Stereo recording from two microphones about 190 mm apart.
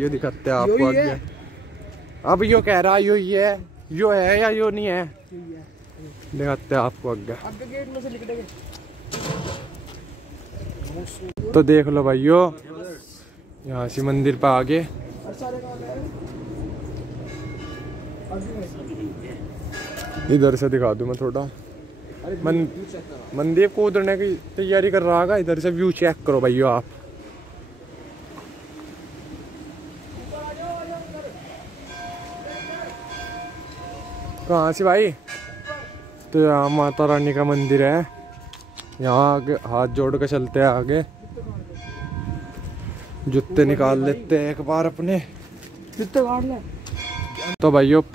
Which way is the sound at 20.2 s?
25° right (ahead or behind).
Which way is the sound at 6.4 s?
5° left (ahead or behind).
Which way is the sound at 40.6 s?
20° right (ahead or behind).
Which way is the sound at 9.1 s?
25° left (ahead or behind).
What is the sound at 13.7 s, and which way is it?
A man's voice, 5° right (ahead or behind).